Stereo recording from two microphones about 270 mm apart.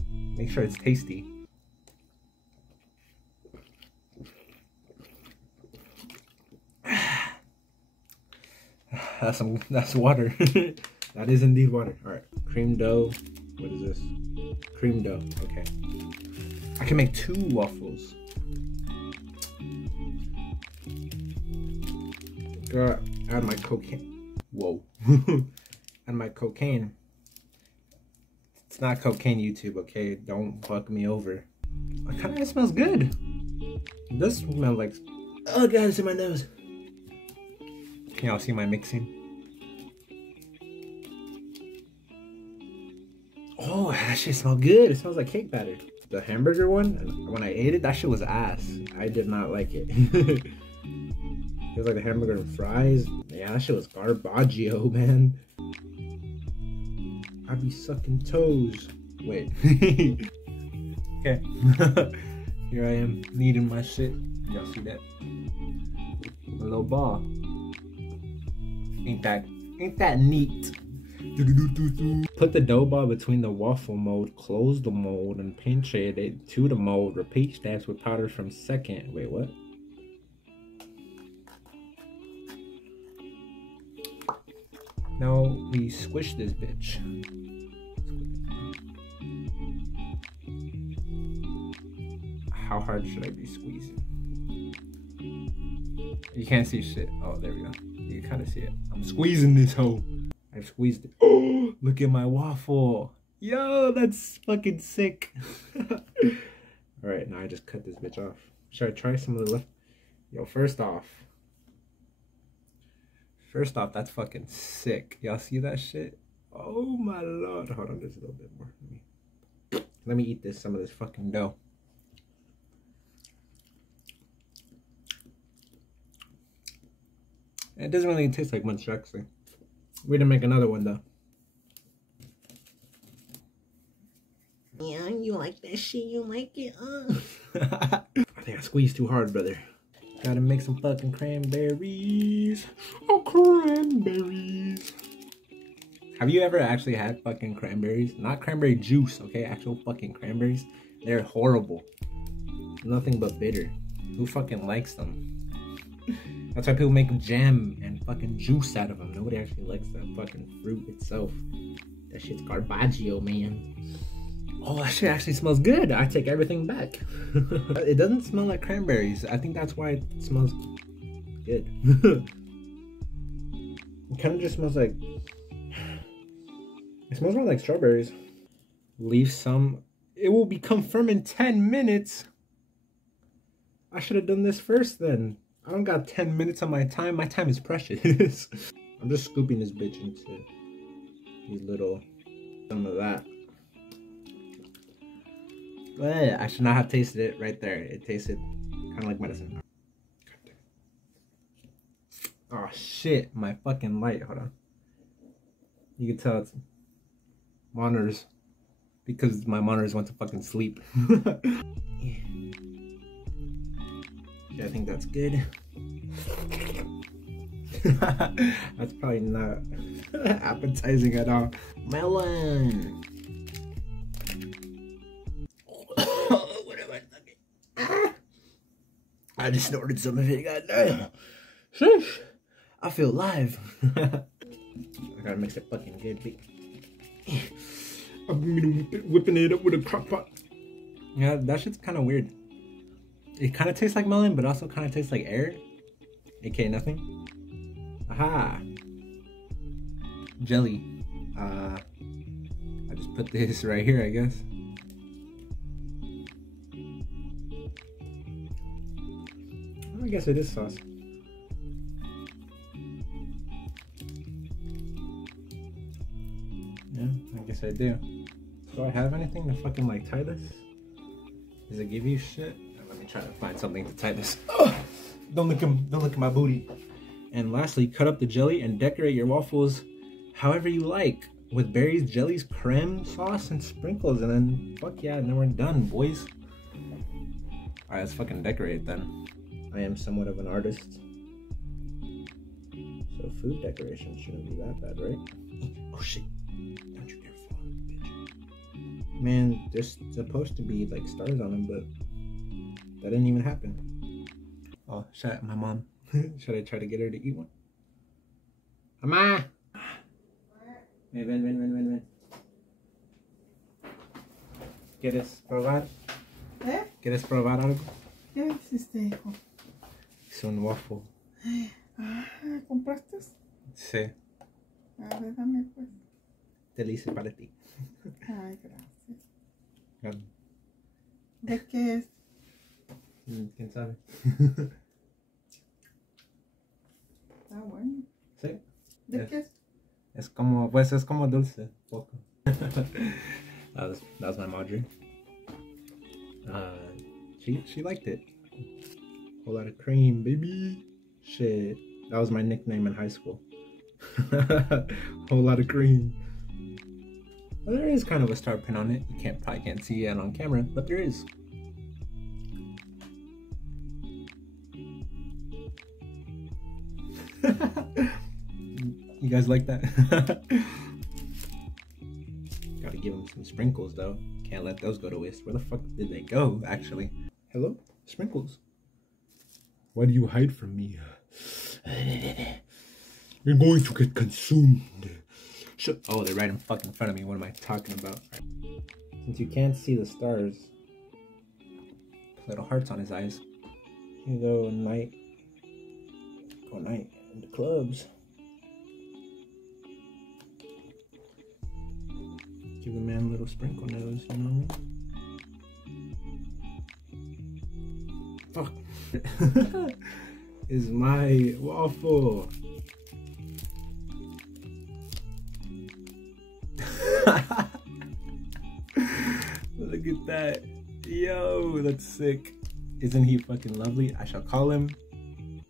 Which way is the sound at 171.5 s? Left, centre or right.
Left.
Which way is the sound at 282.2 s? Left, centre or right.
Centre.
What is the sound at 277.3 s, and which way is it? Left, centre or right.
Speech, centre.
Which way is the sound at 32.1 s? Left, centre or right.
Centre.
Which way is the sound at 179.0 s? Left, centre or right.
Centre.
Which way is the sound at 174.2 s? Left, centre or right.
Left.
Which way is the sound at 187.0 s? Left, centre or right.
Centre.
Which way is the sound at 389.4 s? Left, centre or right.
Left.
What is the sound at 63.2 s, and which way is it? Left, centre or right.
Speech, centre.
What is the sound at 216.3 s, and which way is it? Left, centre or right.
Filing, left.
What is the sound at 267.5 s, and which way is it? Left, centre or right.
Speech, centre.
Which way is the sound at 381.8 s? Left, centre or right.
Left.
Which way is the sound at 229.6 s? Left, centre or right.
Centre.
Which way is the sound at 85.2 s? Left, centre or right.
Centre.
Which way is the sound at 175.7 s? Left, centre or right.
Left.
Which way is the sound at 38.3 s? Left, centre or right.
Centre.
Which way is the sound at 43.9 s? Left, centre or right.
Centre.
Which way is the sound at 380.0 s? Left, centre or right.
Left.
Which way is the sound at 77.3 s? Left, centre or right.
Left.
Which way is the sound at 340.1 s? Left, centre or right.
Centre.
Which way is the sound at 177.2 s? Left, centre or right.
Left.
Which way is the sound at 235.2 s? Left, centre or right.
Left.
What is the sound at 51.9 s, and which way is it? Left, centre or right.
Speech, left.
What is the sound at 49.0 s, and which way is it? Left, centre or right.
Speech, left.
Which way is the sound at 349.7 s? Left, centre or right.
Left.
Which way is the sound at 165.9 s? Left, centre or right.
Left.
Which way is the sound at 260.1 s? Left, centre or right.
Left.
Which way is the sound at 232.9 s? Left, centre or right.
Centre.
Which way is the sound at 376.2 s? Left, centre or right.
Centre.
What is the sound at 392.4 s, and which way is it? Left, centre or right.
Speech, centre.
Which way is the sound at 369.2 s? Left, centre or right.
Centre.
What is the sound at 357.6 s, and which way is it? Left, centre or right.
Speech, left.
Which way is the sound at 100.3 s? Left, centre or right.
Centre.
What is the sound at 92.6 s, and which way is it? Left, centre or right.
Speech, centre.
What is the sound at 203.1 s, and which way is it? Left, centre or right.
Speech, centre.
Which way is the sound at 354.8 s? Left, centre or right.
Left.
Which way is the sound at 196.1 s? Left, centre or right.
Centre.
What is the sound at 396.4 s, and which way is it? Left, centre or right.
Music, left.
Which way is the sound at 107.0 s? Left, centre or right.
Left.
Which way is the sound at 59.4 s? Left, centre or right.
Centre.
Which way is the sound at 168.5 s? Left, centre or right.
Centre.